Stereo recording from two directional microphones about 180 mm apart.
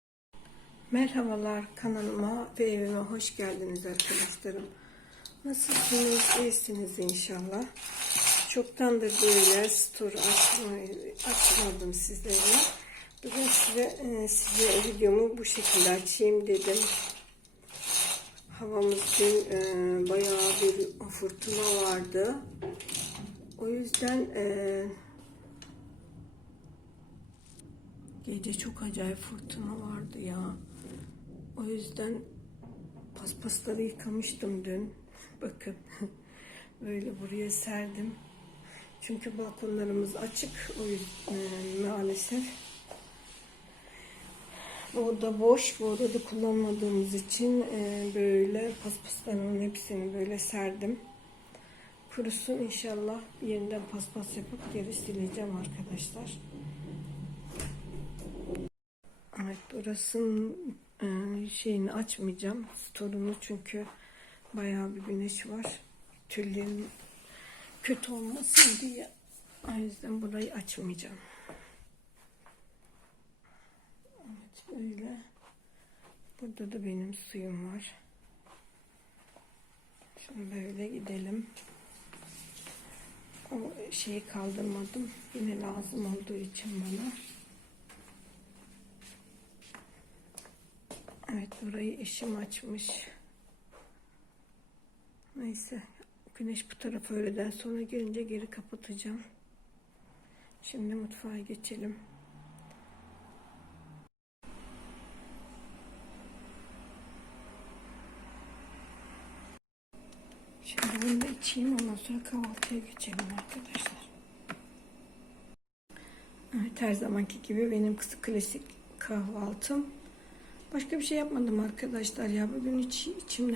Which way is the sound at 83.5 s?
5° left (ahead or behind).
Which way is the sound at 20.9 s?
15° left (ahead or behind).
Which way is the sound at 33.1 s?
20° left (ahead or behind).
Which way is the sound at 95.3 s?
10° left (ahead or behind).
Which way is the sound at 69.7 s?
5° left (ahead or behind).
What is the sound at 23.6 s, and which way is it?
A woman's voice, 20° left (ahead or behind).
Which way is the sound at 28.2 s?
25° left (ahead or behind).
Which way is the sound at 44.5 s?
10° left (ahead or behind).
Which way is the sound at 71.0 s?
Centre (ahead or behind).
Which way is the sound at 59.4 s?
5° left (ahead or behind).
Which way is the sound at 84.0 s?
5° left (ahead or behind).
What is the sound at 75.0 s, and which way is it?
Speech, 25° left (ahead or behind).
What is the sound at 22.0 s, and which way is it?
Speech, 15° left (ahead or behind).